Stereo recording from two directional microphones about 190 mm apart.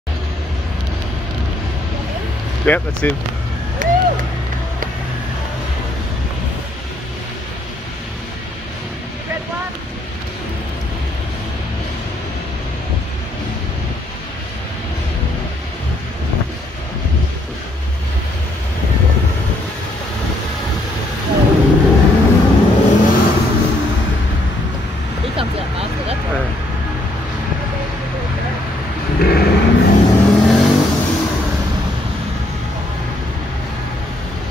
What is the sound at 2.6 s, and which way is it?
Speech, 10° left (ahead or behind).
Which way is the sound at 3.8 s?
45° right (ahead or behind).